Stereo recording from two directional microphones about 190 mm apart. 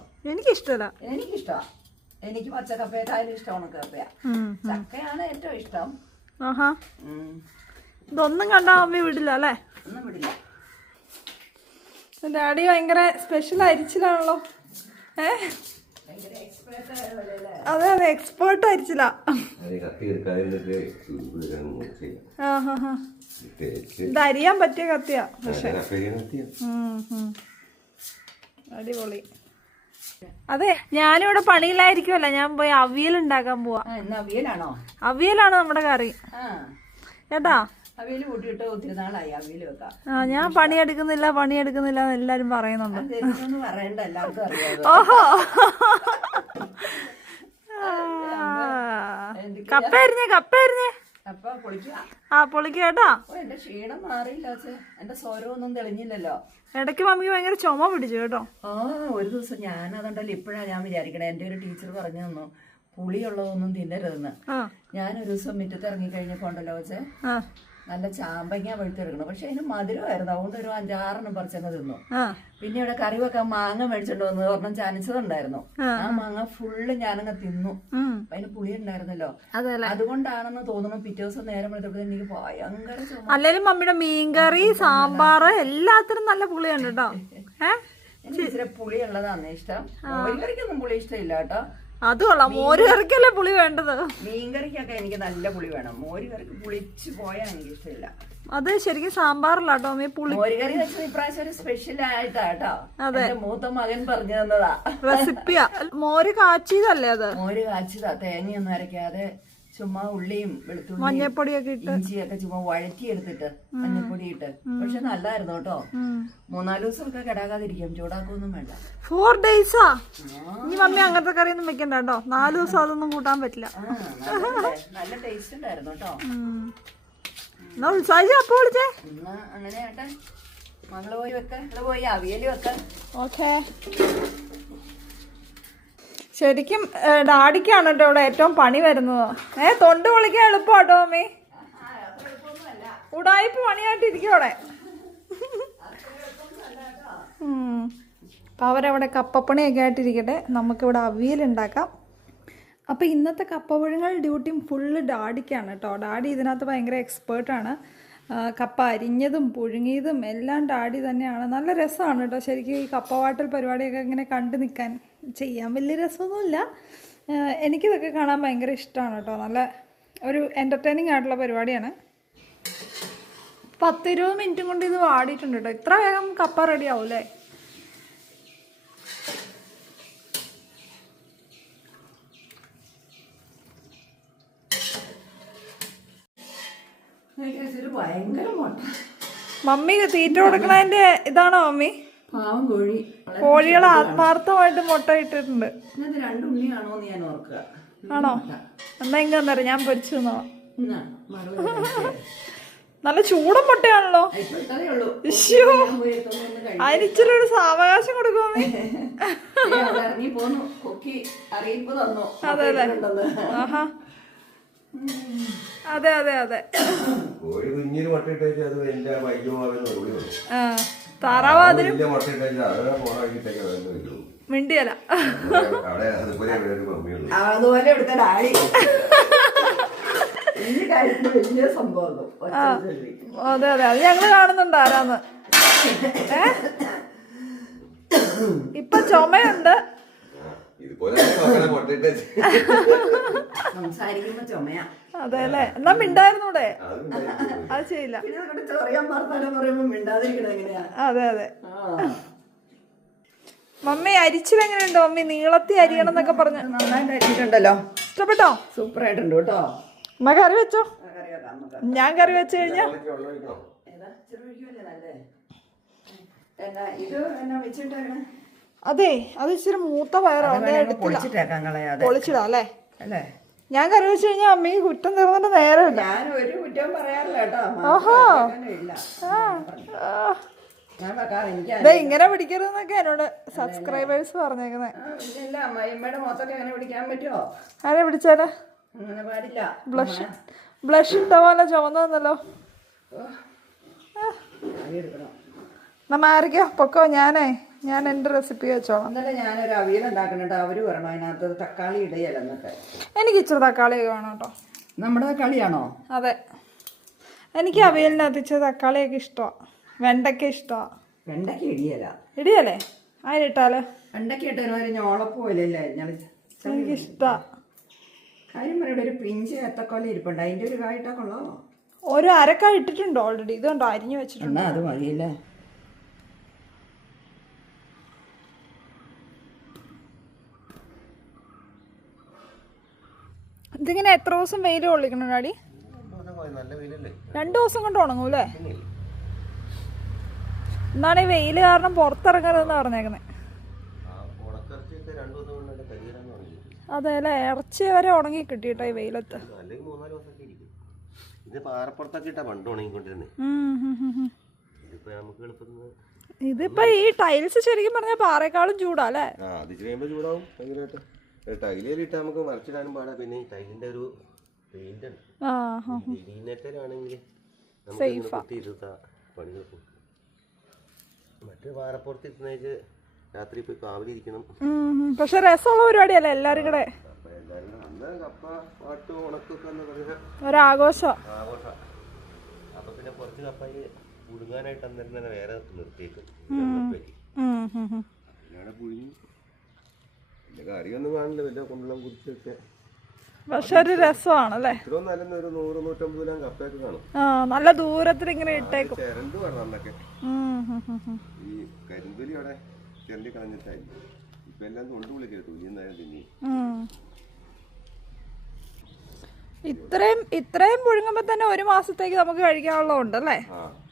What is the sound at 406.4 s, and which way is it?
A woman's voice, centre (ahead or behind).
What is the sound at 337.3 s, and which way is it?
A woman's voice, 10° left (ahead or behind).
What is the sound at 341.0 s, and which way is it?
A woman's voice, 10° left (ahead or behind).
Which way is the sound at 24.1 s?
5° left (ahead or behind).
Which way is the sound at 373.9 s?
15° left (ahead or behind).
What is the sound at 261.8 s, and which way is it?
A woman's voice, 35° left (ahead or behind).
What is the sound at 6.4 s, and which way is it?
Speech, 15° left (ahead or behind).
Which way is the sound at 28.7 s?
Centre (ahead or behind).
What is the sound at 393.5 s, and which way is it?
A woman's voice, 5° left (ahead or behind).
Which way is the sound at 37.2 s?
15° left (ahead or behind).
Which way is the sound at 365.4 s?
5° left (ahead or behind).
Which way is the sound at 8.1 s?
15° left (ahead or behind).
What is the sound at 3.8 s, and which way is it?
Speech, 15° left (ahead or behind).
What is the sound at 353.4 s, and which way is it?
A woman's voice, 10° left (ahead or behind).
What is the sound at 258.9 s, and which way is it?
Speech, 20° left (ahead or behind).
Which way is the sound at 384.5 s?
40° left (ahead or behind).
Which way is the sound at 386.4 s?
5° left (ahead or behind).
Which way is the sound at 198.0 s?
Centre (ahead or behind).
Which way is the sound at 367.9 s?
5° left (ahead or behind).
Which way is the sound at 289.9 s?
25° left (ahead or behind).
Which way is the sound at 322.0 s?
15° left (ahead or behind).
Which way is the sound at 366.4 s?
5° right (ahead or behind).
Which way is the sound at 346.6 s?
10° left (ahead or behind).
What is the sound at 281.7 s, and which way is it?
A woman's voice, 25° left (ahead or behind).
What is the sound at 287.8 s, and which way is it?
A woman's voice, 20° left (ahead or behind).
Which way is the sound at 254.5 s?
Centre (ahead or behind).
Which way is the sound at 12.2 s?
5° right (ahead or behind).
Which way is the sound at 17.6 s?
Centre (ahead or behind).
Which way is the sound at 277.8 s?
20° left (ahead or behind).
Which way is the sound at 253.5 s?
5° left (ahead or behind).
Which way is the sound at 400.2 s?
15° left (ahead or behind).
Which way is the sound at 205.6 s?
10° left (ahead or behind).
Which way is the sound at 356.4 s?
10° left (ahead or behind).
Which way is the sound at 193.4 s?
Centre (ahead or behind).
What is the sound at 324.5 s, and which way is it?
Speech, 40° left (ahead or behind).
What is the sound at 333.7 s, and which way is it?
A woman's voice, 10° left (ahead or behind).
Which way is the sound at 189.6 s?
Centre (ahead or behind).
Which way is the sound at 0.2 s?
15° left (ahead or behind).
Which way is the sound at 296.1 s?
20° left (ahead or behind).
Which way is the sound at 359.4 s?
50° left (ahead or behind).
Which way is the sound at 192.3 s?
25° left (ahead or behind).